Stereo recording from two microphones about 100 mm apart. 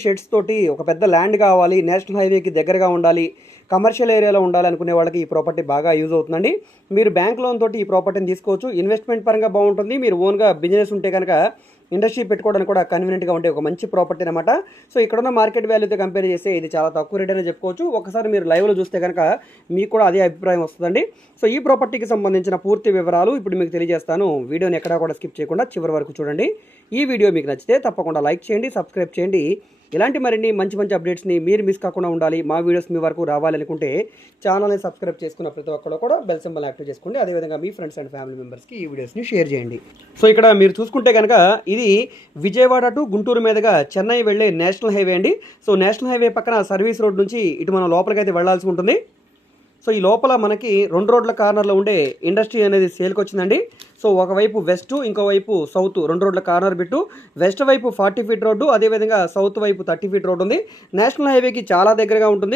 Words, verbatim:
Sheds తోటి ఒక పెద్ద ల్యాండ్ కావాలి, నేషనల్ హైవేకి దగ్గరగా ఉండాలి, కమర్షియల్ ఏరియాలో ఉండాలి అనుకునే వాళ్ళకి ఈ ప్రాపర్టీ బాగా యూజ్ అవుతుందండి. మీరు బ్యాంక్ లోన్ తోటి ఈ ప్రాపర్టీని తీసుకోవచ్చు. ఇన్వెస్ట్మెంట్ పరంగా బాగుంటుంది. మీరు ఓన్గా బిజినెస్ ఉంటే కనుక ఇండస్ట్రీ పెట్టుకోవడానికి కూడా కన్వీనియంట్గా ఉంటే ఒక మంచి ప్రాపర్టీ అనమాట. సో ఇక్కడున్న మార్కెట్ వాల్యూతో కంపేర్ చేస్తే ఇది చాలా తక్కువ రేట్ అని చెప్పుకోవచ్చు. ఒకసారి మీరు లైవ్లో చూస్తే కనుక మీకు కూడా అదే అభిప్రాయం వస్తుందండి. సో ఈ ప్రాపర్టీకి సంబంధించిన పూర్తి వివరాలు ఇప్పుడు మీకు తెలియజేస్తాను. వీడియోని ఎక్కడా కూడా స్కిప్ చేయకుండా చివరి వరకు చూడండి. ఈ వీడియో మీకు నచ్చితే తప్పకుండా లైక్ చేయండి, సబ్స్క్రైబ్ చేయండి. ఇలాంటి మరిన్ని మంచి మంచి అప్డేట్స్ని మీరు మిస్ కాకుండా ఉండాలి, మా వీడియోస్ మీ వరకు రావాలనుకుంటే ఛానల్ని సబ్స్క్రైబ్ చేసుకున్న ప్రతి ఒక్కరు కూడా బెల్ సింబల్ యాక్టివ్ చేసుకోండి. అదేవిధంగా మీ ఫ్రెండ్స్ అండ్ ఫ్యామిలీ మెంబర్స్కి ఈ వీడియోస్ని షేర్ చేయండి. సో ఇక్కడ మీరు చూసుకుంటే కనుక ఇది విజయవాడ టు గుంటూరు మీదుగా చెన్నై వెళ్ళే నేషనల్ హైవే అండి. సో నేషనల్ హైవే పక్కన సర్వీస్ రోడ్ నుంచి ఇటు మనం లోపలికి అయితే వెళ్లాల్సి ఉంటుంది. సో ఈ లోపల మనకి రెండు రోడ్ల కార్నర్లో ఉండే ఇండస్ట్రీ అనేది సేల్కి వచ్చిందండి. సో ఒకవైపు వెస్ట్, ఇంకోవైపు సౌత్, రెండు రోడ్ల కార్నర్ బిట్టు. వెస్ట్ వైపు ఫార్టీ ఫీట్ రోడ్డు, అదేవిధంగా సౌత్ వైపు థర్టీ ఫీట్ రోడ్డు ఉంది. నేషనల్ హైవేకి చాలా దగ్గరగా ఉంటుంది.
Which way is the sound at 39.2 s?
80° left.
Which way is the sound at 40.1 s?
45° left (ahead or behind).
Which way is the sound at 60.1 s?
45° left (ahead or behind).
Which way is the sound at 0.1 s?
25° left (ahead or behind).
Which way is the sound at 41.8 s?
40° left (ahead or behind).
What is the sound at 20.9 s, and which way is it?
Speech, 20° left (ahead or behind).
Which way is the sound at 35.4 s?
55° left (ahead or behind).